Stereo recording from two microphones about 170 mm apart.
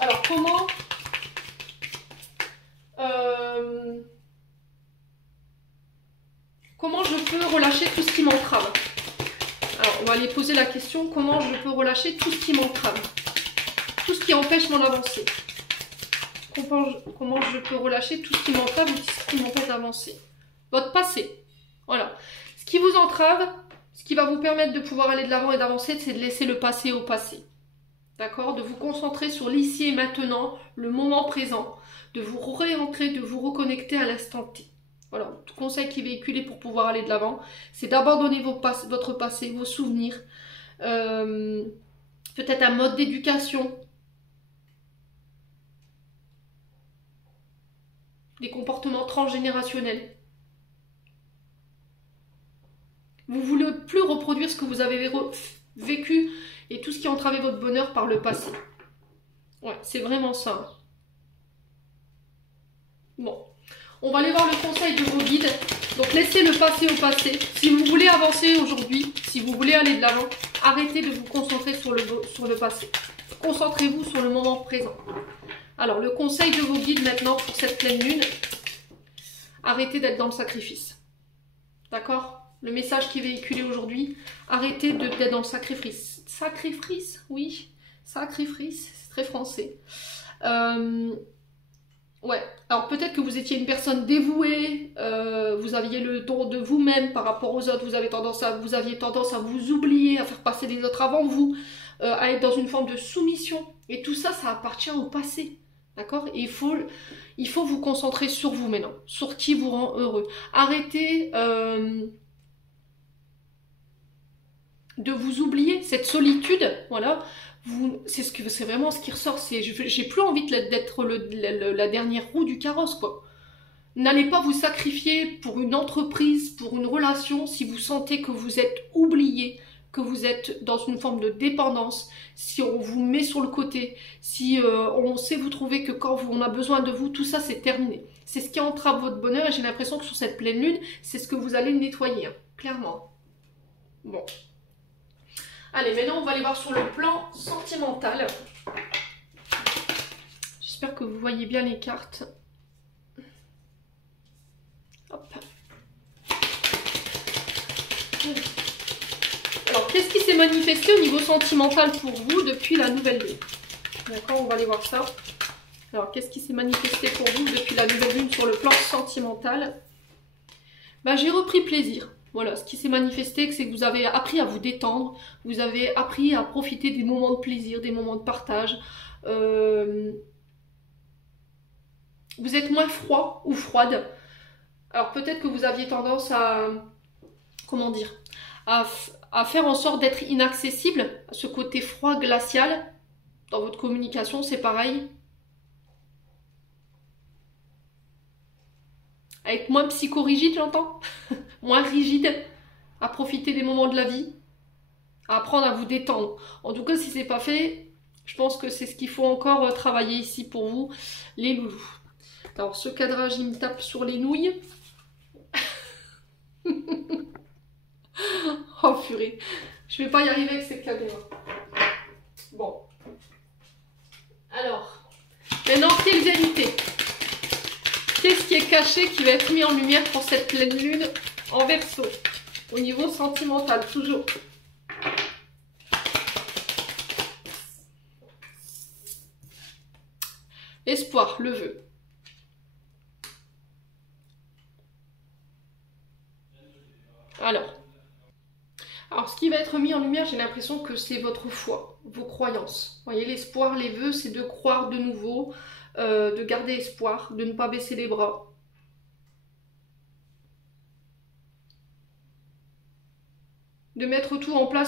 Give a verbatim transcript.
Alors, comment euh, comment je peux relâcher tout ce qui m'entrave? Alors, on va aller poser la question, comment je peux relâcher tout ce qui m'entrave? Tout ce qui empêche mon avancée. Comment je, comment je peux relâcher tout ce qui m'entrave et ce qui m'empêche d'avancer? Votre passé. Voilà. Ce qui vous entrave, ce qui va vous permettre de pouvoir aller de l'avant et d'avancer, c'est de laisser le passé au passé. D'accord? De vous concentrer sur l'ici et maintenant, le moment présent, de vous réancrer, de vous reconnecter à l'instant T. Voilà, tout conseil qui est véhiculé pour pouvoir aller de l'avant, c'est d'abandonner votre passé, vos souvenirs, euh, peut-être un mode d'éducation, des comportements transgénérationnels. Vous ne voulez plus reproduire ce que vous avez vécu et tout ce qui a entravé votre bonheur par le passé. Ouais, c'est vraiment ça. Bon, on va aller voir le conseil de vos guides. Donc, laissez le passé au passé. Si vous voulez avancer aujourd'hui, si vous voulez aller de l'avant, arrêtez de vous concentrer sur le, sur le passé. Concentrez-vous sur le moment présent. Alors, le conseil de vos guides maintenant pour cette pleine lune, arrêtez d'être dans le sacrifice. D'accord ? Le message qui est véhiculé aujourd'hui, arrêtez d'être dans le sacrifice. Sacrifice, oui, sacrifice, c'est très français. Euh, ouais, alors peut-être que vous étiez une personne dévouée, euh, vous aviez le don de vous-même par rapport aux autres, vous, avez tendance à, vous aviez tendance à vous oublier, à faire passer les autres avant vous, euh, à être dans une forme de soumission. Et tout ça, ça appartient au passé. D'accord? Et il faut, il faut vous concentrer sur vous maintenant, sur qui vous rend heureux. Arrêtez euh, de vous oublier, cette solitude, voilà, c'est ce que c'est vraiment ce qui ressort, c'est j'ai plus envie d'être la dernière roue du carrosse, quoi. N'allez pas vous sacrifier pour une entreprise, pour une relation, si vous sentez que vous êtes oublié, que vous êtes dans une forme de dépendance, si on vous met sur le côté, si euh, on sait vous trouver que quand on a besoin de vous, tout ça c'est terminé. C'est ce qui entrave votre bonheur et j'ai l'impression que sur cette pleine lune, c'est ce que vous allez nettoyer, hein, clairement. Bon. Allez, maintenant on va aller voir sur le plan sentimental. J'espère que vous voyez bien les cartes. Hop. Alors, qu'est-ce qui s'est manifesté au niveau sentimental pour vous depuis la nouvelle lune? D'accord, on va aller voir ça. Alors, qu'est-ce qui s'est manifesté pour vous depuis la nouvelle lune sur le plan sentimental? Ben, j'ai repris plaisir. Voilà, ce qui s'est manifesté, c'est que vous avez appris à vous détendre, vous avez appris à profiter des moments de plaisir, des moments de partage. Euh... Vous êtes moins froid ou froide. Alors, peut-être que vous aviez tendance à... Comment dire à à faire en sorte d'être inaccessible, ce côté froid glacial, dans votre communication, c'est pareil. À être moins psychorigide, j'entends, moins rigide, à profiter des moments de la vie, à apprendre à vous détendre. En tout cas, si c'est pas fait, je pense que c'est ce qu'il faut encore travailler ici pour vous, les loulous. Alors, ce cadrage, il me tape sur les nouilles. Oh purée, je vais pas y arriver avec ces cadeaux. Bon. Alors, maintenant, quelle vérité? Qu'est-ce qui est caché qui va être mis en lumière pour cette pleine lune en Verseau? Au niveau sentimental, toujours. Espoir, le vœu. Alors. Alors, ce qui va être mis en lumière, j'ai l'impression que c'est votre foi, vos croyances. Vous voyez, l'espoir, les vœux, c'est de croire de nouveau, euh, de garder espoir, de ne pas baisser les bras. De mettre tout en place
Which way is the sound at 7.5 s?
45° left (ahead or behind).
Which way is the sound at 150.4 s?
50° left (ahead or behind).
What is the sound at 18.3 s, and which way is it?
Speech, 35° left (ahead or behind).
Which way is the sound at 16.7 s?
50° left (ahead or behind).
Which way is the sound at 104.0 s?
45° left (ahead or behind).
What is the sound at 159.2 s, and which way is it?
Tap, 35° left (ahead or behind).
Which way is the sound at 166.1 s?
40° left (ahead or behind).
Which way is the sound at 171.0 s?
35° left (ahead or behind).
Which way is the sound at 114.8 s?
45° left (ahead or behind).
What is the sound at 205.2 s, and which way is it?
Speech, 40° left (ahead or behind).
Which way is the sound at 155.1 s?
40° left (ahead or behind).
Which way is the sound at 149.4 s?
35° left (ahead or behind).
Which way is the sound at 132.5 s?
45° left (ahead or behind).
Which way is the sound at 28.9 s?
45° left (ahead or behind).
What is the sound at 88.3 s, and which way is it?
Speech, 25° left (ahead or behind).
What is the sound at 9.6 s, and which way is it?
Speech, 35° left (ahead or behind).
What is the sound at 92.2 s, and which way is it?
A woman's voice, 25° left (ahead or behind).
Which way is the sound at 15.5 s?
35° left (ahead or behind).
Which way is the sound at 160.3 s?
40° left (ahead or behind).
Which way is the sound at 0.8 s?
35° left (ahead or behind).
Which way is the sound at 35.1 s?
30° left (ahead or behind).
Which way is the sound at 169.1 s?
35° left (ahead or behind).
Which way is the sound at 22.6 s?
50° left (ahead or behind).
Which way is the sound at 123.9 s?
45° left (ahead or behind).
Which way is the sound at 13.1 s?
35° left (ahead or behind).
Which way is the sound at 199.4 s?
40° left (ahead or behind).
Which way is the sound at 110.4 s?
45° left (ahead or behind).